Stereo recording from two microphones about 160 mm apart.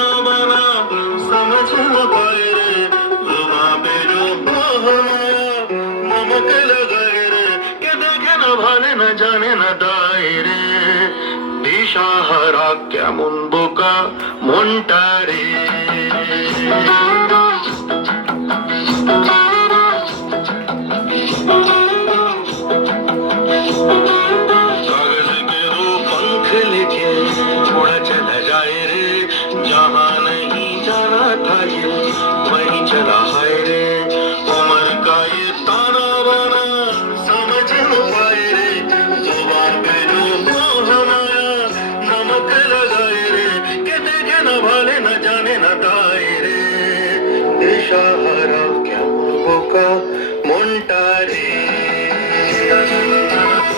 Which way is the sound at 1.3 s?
60° left (ahead or behind).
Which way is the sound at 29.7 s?
40° left (ahead or behind).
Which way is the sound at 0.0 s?
45° left (ahead or behind).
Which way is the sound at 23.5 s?
40° left (ahead or behind).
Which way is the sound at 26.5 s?
45° left (ahead or behind).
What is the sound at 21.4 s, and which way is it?
Music, 45° left (ahead or behind).